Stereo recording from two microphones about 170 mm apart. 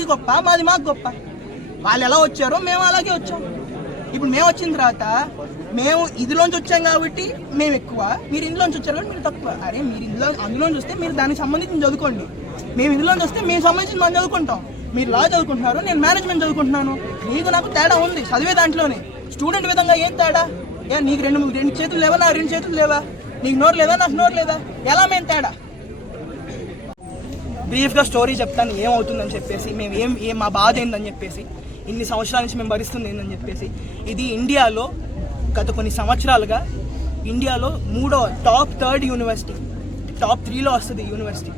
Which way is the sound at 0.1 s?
30° left (ahead or behind).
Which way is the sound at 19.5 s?
30° left (ahead or behind).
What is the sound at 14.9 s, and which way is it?
Speech, 35° left (ahead or behind).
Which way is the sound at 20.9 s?
30° left (ahead or behind).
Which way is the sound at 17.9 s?
25° left (ahead or behind).